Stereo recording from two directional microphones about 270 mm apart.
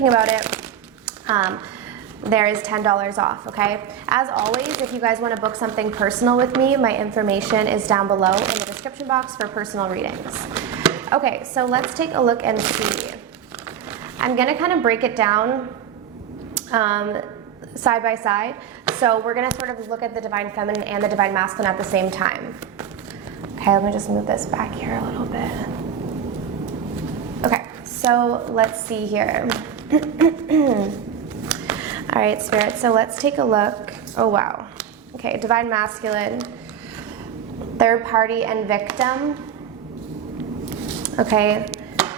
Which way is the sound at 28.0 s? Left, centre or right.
Centre.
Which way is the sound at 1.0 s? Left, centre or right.
Centre.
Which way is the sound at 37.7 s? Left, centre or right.
Centre.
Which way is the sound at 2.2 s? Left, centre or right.
Centre.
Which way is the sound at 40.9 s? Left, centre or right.
Centre.